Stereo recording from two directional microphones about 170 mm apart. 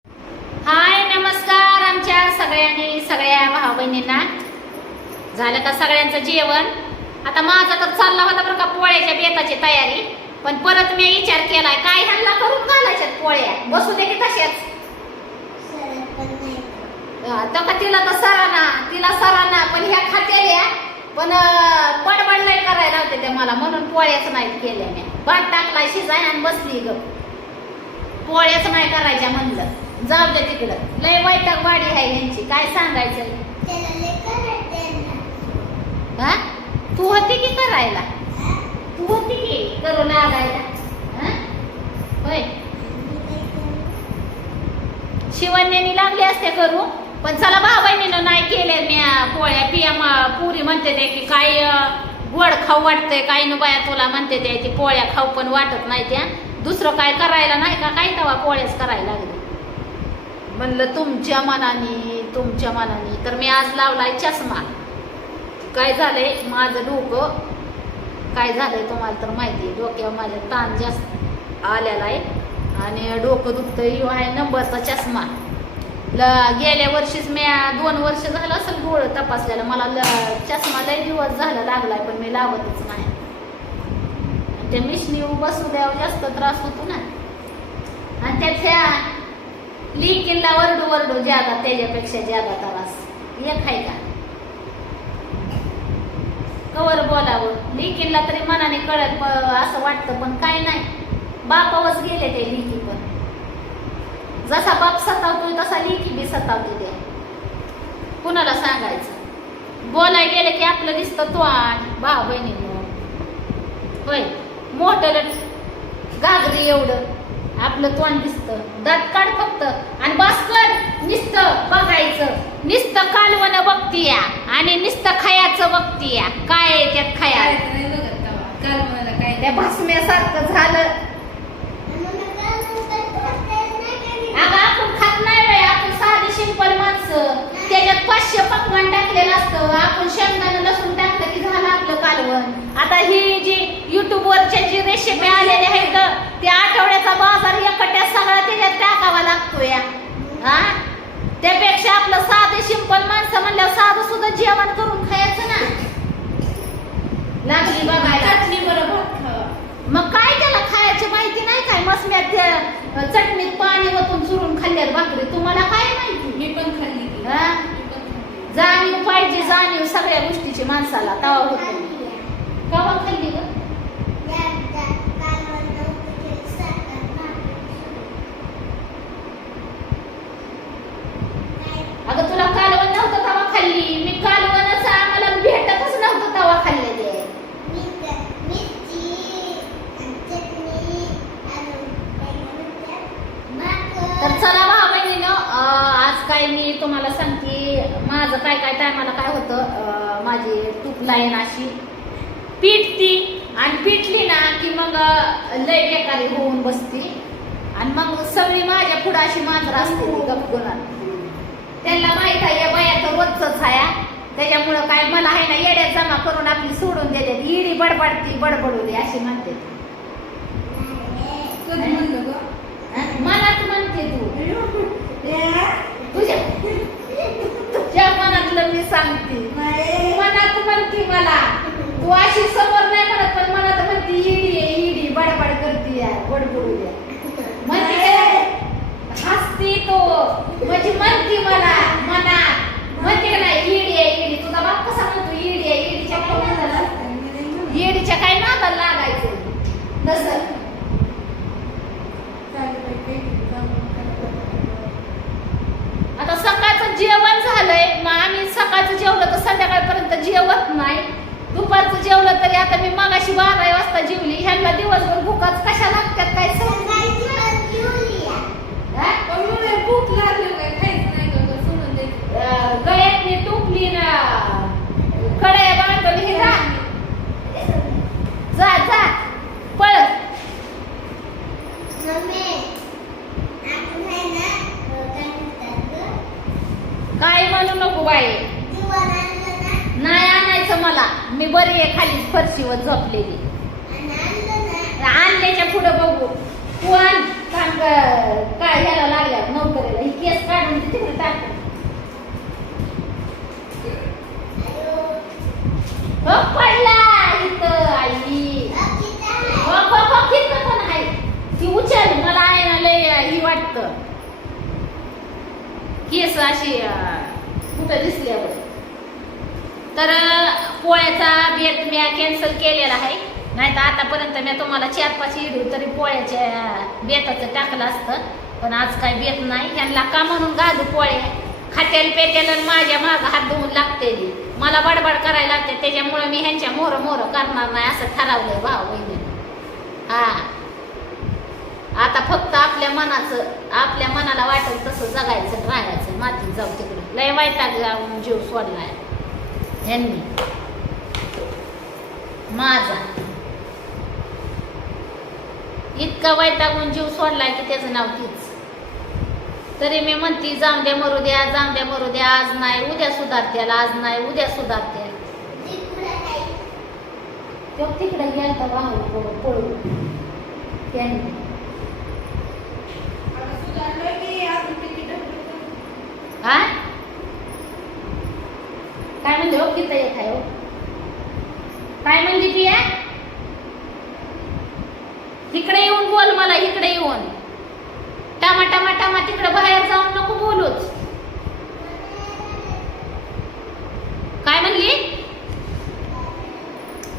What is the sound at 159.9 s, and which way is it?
A child's voice, 10° left (ahead or behind).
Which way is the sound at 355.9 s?
5° left (ahead or behind).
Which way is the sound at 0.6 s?
Centre (ahead or behind).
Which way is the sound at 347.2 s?
5° left (ahead or behind).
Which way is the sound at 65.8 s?
10° left (ahead or behind).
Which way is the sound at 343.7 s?
5° left (ahead or behind).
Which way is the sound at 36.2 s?
5° left (ahead or behind).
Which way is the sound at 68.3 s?
5° left (ahead or behind).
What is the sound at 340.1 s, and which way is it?
A woman's voice, centre (ahead or behind).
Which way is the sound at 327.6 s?
5° left (ahead or behind).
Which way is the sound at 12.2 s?
15° left (ahead or behind).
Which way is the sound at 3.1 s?
5° left (ahead or behind).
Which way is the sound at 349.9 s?
Centre (ahead or behind).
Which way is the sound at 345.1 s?
Centre (ahead or behind).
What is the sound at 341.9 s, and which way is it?
A woman's voice, centre (ahead or behind).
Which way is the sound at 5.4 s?
Centre (ahead or behind).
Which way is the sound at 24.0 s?
5° left (ahead or behind).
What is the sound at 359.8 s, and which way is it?
A woman's voice, 5° left (ahead or behind).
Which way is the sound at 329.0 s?
5° left (ahead or behind).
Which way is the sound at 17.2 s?
Centre (ahead or behind).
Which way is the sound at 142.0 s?
15° left (ahead or behind).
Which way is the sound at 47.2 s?
5° left (ahead or behind).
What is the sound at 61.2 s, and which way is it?
A woman's voice, 5° left (ahead or behind).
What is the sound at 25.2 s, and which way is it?
A woman's voice, 10° left (ahead or behind).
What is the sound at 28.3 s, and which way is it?
A woman's voice, 5° left (ahead or behind).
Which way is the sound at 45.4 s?
10° left (ahead or behind).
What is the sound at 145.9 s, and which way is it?
A woman's voice, 5° left (ahead or behind).